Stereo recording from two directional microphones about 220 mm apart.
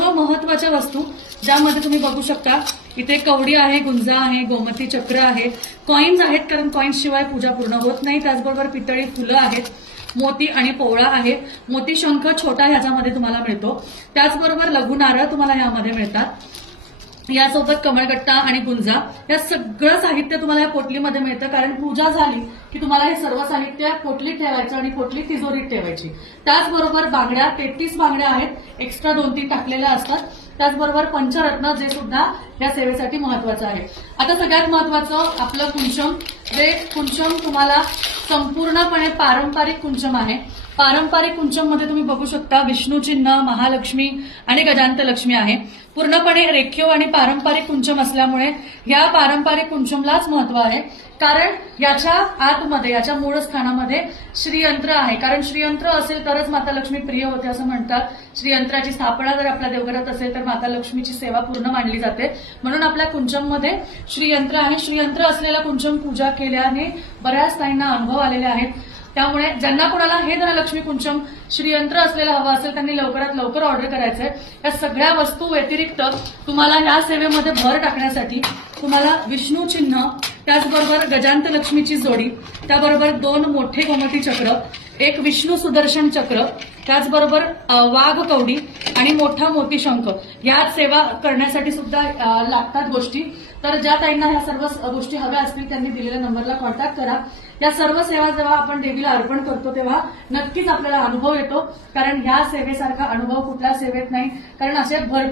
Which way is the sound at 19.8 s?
45° right (ahead or behind).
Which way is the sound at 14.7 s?
40° right (ahead or behind).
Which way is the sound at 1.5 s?
30° right (ahead or behind).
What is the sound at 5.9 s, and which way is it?
A woman's voice, 45° right (ahead or behind).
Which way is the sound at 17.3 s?
45° right (ahead or behind).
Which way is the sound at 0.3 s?
40° right (ahead or behind).